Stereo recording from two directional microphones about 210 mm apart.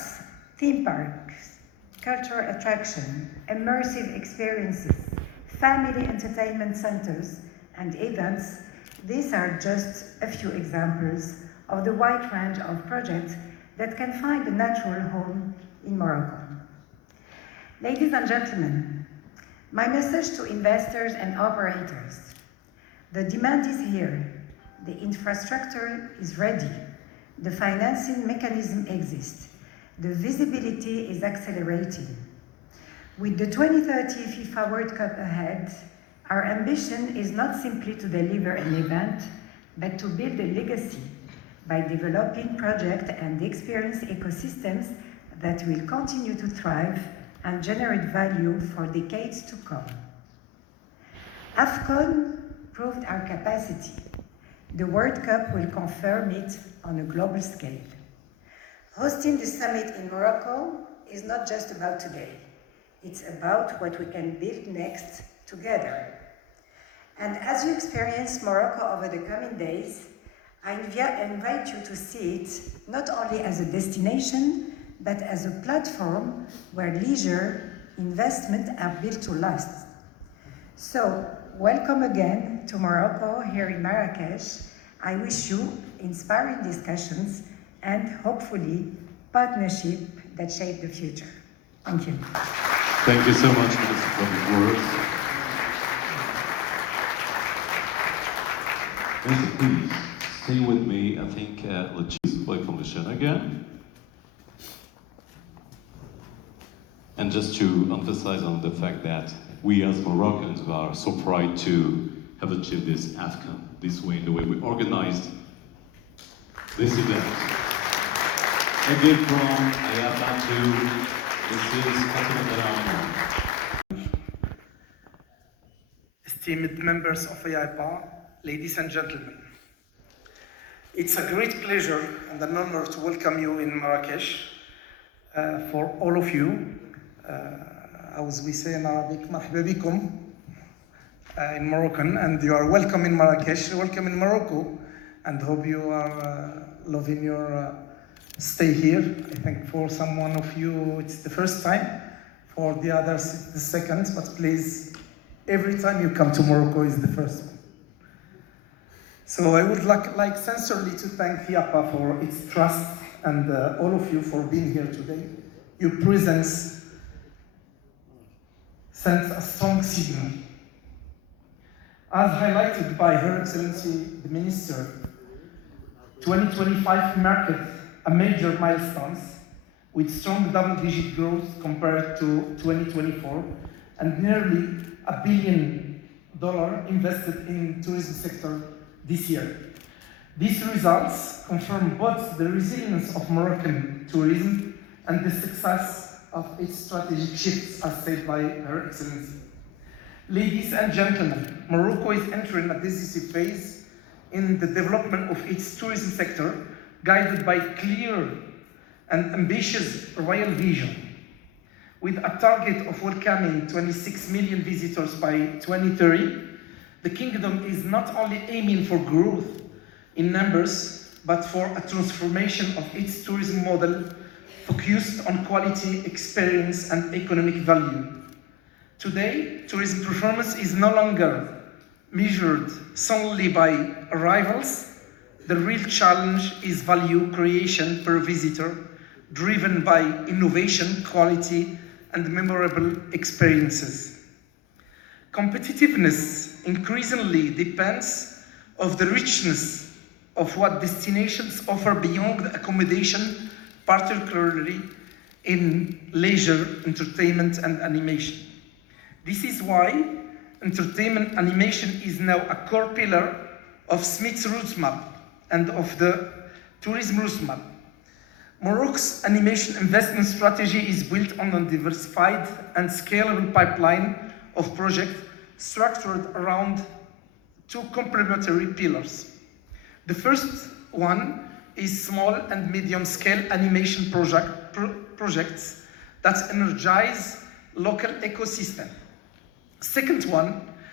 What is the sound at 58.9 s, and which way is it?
Speech, 50° left (ahead or behind).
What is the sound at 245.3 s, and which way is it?
A man's voice, 55° left (ahead or behind).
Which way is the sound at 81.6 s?
50° left (ahead or behind).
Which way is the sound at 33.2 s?
55° left (ahead or behind).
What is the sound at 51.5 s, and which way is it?
Speech, 50° left (ahead or behind).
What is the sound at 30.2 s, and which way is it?
A woman's voice, 50° left (ahead or behind).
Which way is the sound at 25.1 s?
50° left (ahead or behind).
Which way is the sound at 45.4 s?
55° left (ahead or behind).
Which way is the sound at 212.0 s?
50° left (ahead or behind).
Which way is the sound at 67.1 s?
50° left (ahead or behind).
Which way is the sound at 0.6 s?
50° left (ahead or behind).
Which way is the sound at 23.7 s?
50° left (ahead or behind).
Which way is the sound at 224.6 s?
50° left (ahead or behind).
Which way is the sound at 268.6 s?
55° left (ahead or behind).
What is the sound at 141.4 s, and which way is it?
A man's voice, 50° left (ahead or behind).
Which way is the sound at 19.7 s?
50° left (ahead or behind).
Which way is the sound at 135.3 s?
50° left (ahead or behind).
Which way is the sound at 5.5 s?
45° left (ahead or behind).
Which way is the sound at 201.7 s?
50° left (ahead or behind).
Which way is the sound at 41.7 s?
60° left (ahead or behind).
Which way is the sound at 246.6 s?
55° left (ahead or behind).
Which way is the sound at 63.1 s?
50° left (ahead or behind).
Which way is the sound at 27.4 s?
55° left (ahead or behind).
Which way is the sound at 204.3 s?
50° left (ahead or behind).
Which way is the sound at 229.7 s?
55° left (ahead or behind).